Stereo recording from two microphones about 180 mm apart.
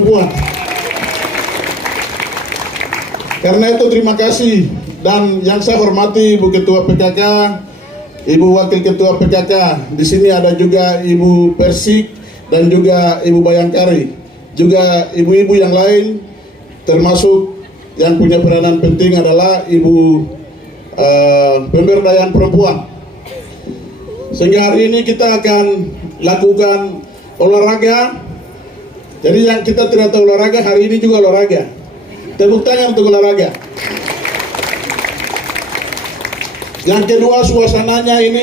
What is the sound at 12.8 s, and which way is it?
A man's voice, 55° left (ahead or behind).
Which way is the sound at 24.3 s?
55° left (ahead or behind).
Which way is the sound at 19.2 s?
50° left (ahead or behind).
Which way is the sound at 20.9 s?
55° left (ahead or behind).